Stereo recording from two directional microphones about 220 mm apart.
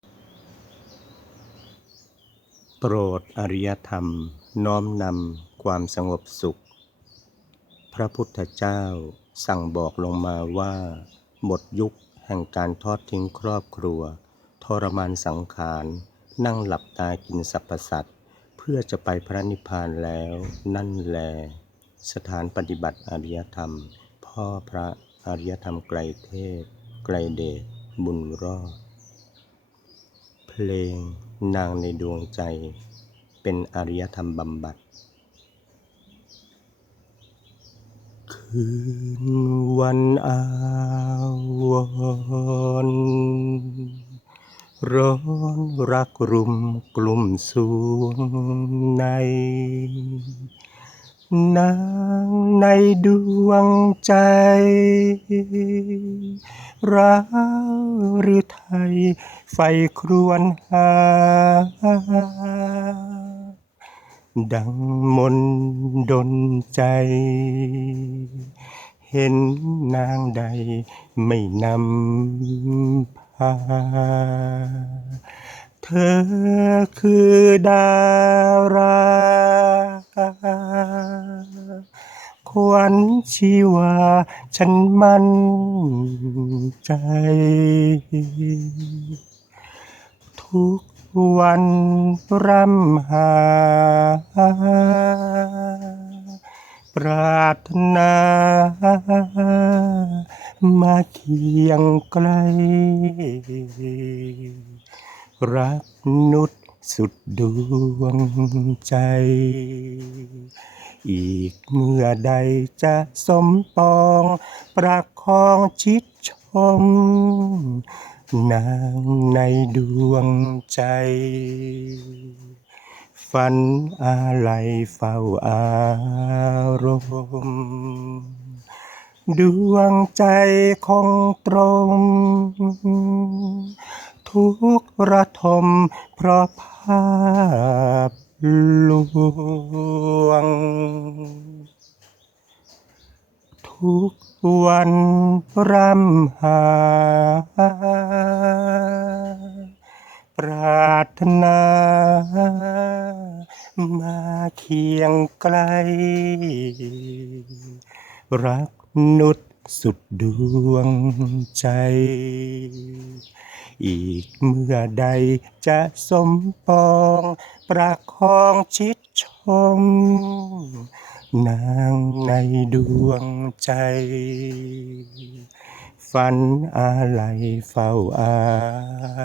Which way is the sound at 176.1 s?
10° right (ahead or behind).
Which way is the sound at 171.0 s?
15° right (ahead or behind).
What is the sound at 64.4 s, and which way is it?
Speech, centre (ahead or behind).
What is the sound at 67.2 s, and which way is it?
Music, 10° right (ahead or behind).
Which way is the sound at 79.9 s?
30° right (ahead or behind).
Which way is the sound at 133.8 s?
5° right (ahead or behind).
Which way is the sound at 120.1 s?
35° right (ahead or behind).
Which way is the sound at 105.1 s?
10° right (ahead or behind).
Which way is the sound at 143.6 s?
5° right (ahead or behind).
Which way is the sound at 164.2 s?
10° right (ahead or behind).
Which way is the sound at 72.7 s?
10° right (ahead or behind).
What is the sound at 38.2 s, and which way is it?
Speech, 20° left (ahead or behind).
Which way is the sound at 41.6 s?
10° left (ahead or behind).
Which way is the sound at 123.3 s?
Centre (ahead or behind).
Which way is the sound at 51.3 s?
5° left (ahead or behind).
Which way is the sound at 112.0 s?
15° right (ahead or behind).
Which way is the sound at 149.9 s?
15° right (ahead or behind).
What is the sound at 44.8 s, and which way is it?
Speech, 10° left (ahead or behind).